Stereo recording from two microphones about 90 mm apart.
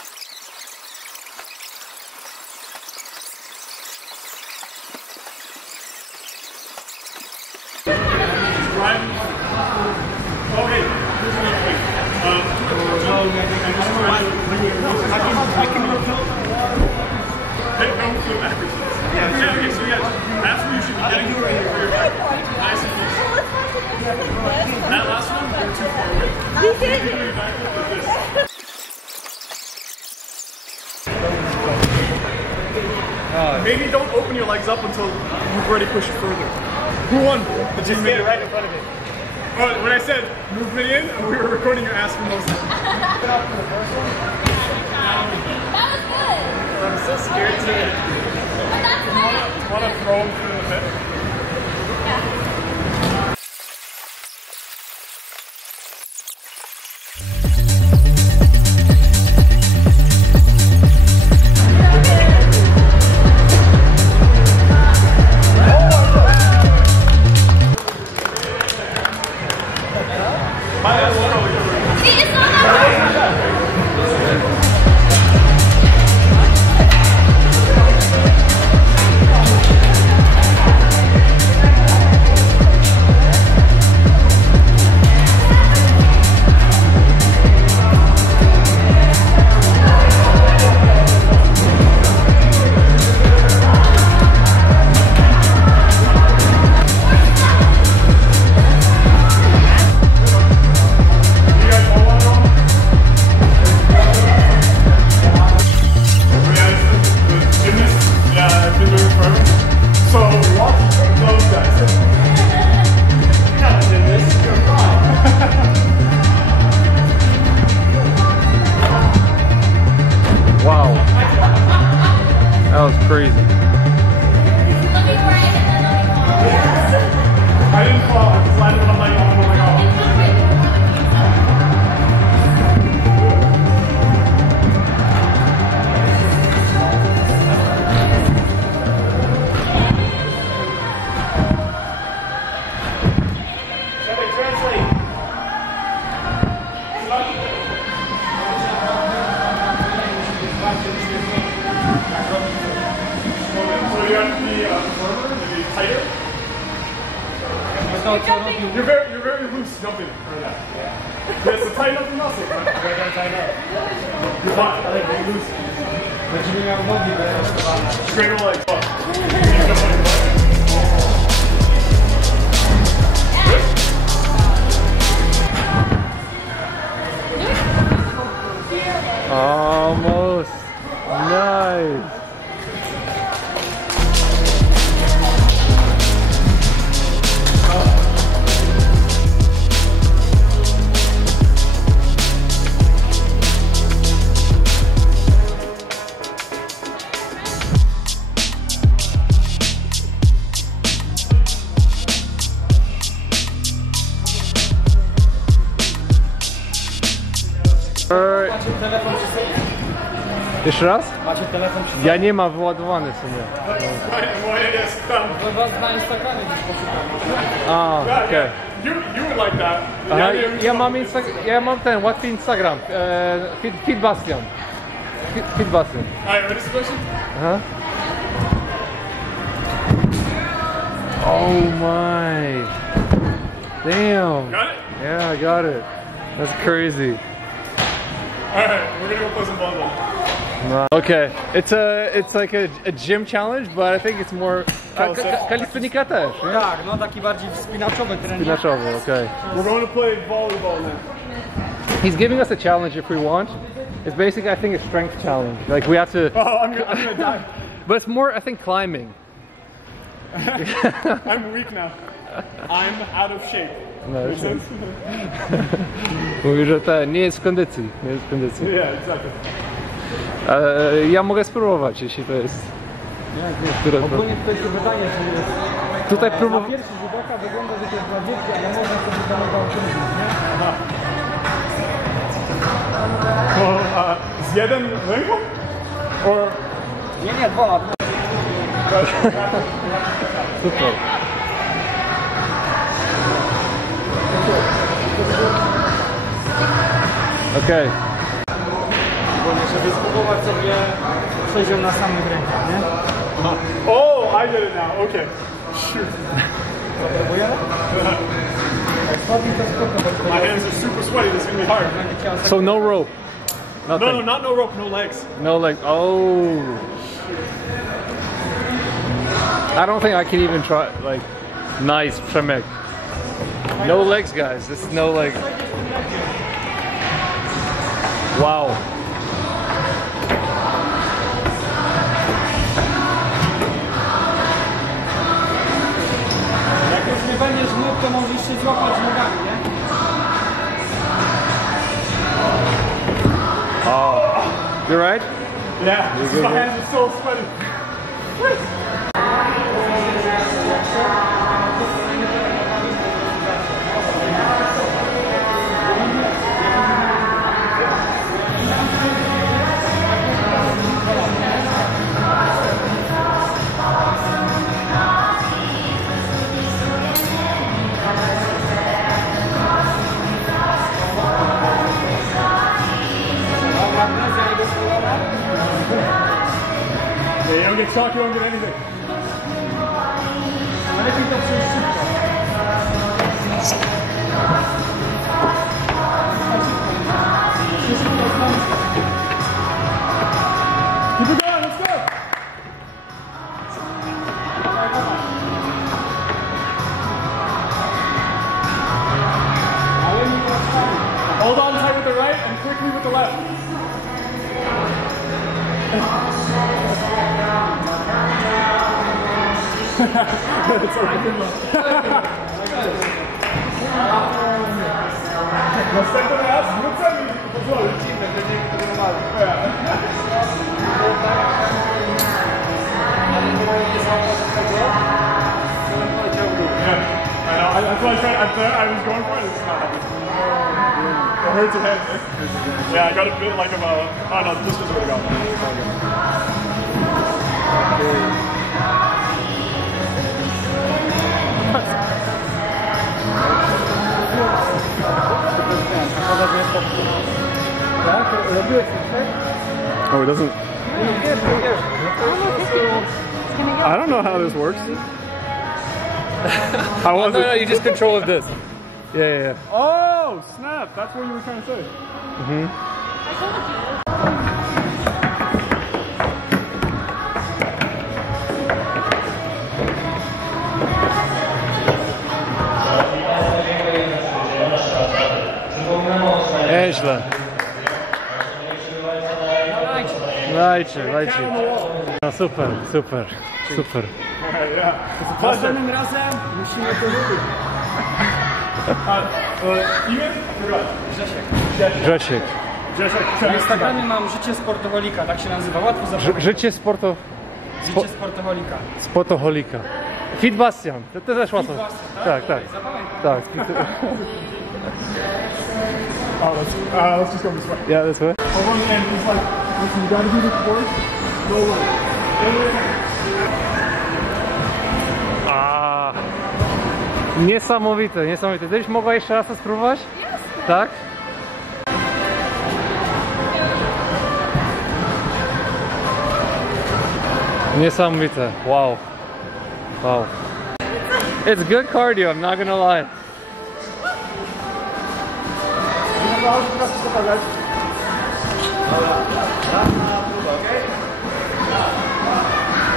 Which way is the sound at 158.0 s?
20° right (ahead or behind).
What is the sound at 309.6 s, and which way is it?
Speech, 20° left (ahead or behind).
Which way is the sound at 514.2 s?
20° right (ahead or behind).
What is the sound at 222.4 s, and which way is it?
Speech, 15° left (ahead or behind).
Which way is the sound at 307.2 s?
20° left (ahead or behind).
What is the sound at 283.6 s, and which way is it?
Music, 20° left (ahead or behind).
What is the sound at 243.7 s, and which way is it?
Speech, 15° left (ahead or behind).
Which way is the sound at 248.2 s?
20° right (ahead or behind).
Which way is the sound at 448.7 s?
20° left (ahead or behind).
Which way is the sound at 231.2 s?
20° left (ahead or behind).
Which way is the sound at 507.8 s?
25° right (ahead or behind).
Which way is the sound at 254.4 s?
20° right (ahead or behind).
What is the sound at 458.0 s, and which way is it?
Speech, 25° left (ahead or behind).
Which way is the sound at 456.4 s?
5° left (ahead or behind).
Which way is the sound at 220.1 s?
20° right (ahead or behind).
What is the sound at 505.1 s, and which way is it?
Music, 20° right (ahead or behind).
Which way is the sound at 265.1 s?
15° left (ahead or behind).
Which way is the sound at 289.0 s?
15° right (ahead or behind).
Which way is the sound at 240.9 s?
15° left (ahead or behind).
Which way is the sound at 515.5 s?
35° right (ahead or behind).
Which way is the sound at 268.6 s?
45° left (ahead or behind).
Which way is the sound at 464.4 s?
20° left (ahead or behind).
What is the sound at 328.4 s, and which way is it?
Speech, 25° right (ahead or behind).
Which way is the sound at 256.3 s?
20° left (ahead or behind).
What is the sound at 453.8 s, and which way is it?
Speech, 20° right (ahead or behind).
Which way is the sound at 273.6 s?
20° left (ahead or behind).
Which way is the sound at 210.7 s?
5° left (ahead or behind).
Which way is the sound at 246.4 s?
20° left (ahead or behind).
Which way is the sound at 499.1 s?
20° right (ahead or behind).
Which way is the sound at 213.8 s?
20° left (ahead or behind).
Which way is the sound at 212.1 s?
Centre (ahead or behind).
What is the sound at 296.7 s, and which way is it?
Music, 20° right (ahead or behind).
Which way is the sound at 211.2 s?
25° left (ahead or behind).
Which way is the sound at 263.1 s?
40° left (ahead or behind).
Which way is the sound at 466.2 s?
20° left (ahead or behind).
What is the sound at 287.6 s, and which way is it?
Speech, 20° right (ahead or behind).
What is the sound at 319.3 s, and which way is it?
Speech, 20° right (ahead or behind).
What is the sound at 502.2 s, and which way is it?
Speech, 20° right (ahead or behind).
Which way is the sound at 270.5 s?
15° right (ahead or behind).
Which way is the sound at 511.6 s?
20° left (ahead or behind).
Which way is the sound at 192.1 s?
Centre (ahead or behind).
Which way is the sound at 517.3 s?
25° right (ahead or behind).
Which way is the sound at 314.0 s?
15° left (ahead or behind).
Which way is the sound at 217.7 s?
20° right (ahead or behind).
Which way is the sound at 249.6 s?
25° left (ahead or behind).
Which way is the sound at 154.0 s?
20° right (ahead or behind).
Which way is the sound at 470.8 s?
20° left (ahead or behind).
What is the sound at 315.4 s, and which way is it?
Speech, 20° right (ahead or behind).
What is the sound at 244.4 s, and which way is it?
Speech, 20° right (ahead or behind).